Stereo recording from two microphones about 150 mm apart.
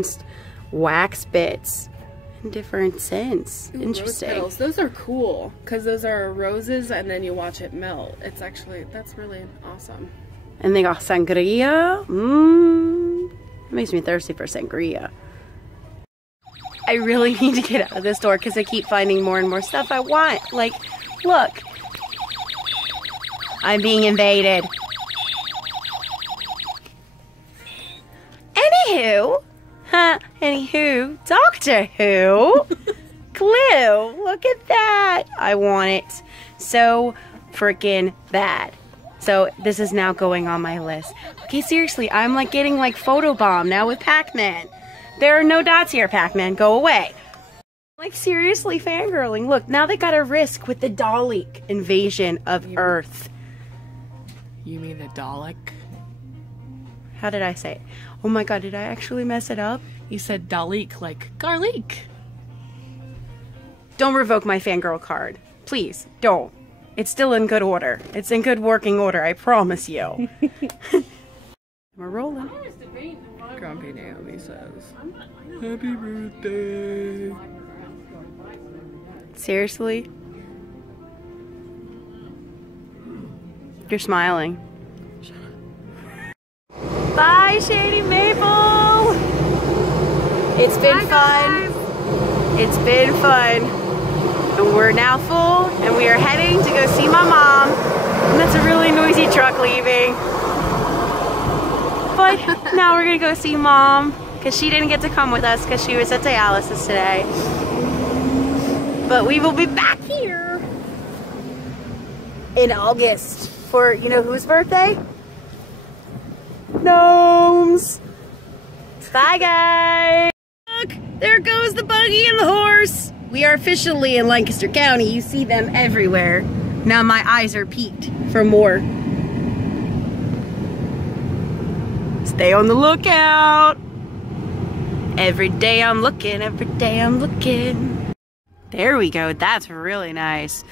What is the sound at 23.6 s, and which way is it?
A child's voice, 5° left (ahead or behind).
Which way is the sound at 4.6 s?
90° left.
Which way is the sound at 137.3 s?
Centre (ahead or behind).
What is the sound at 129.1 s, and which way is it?
Vehicle, 65° right (ahead or behind).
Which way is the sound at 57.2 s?
10° left (ahead or behind).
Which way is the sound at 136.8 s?
15° left (ahead or behind).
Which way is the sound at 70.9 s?
5° left (ahead or behind).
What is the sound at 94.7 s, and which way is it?
Speech, 10° left (ahead or behind).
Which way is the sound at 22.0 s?
50° right (ahead or behind).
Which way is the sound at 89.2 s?
45° right (ahead or behind).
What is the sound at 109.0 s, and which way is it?
Speech, 5° left (ahead or behind).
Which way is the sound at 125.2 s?
20° right (ahead or behind).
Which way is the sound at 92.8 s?
15° left (ahead or behind).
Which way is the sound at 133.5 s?
10° right (ahead or behind).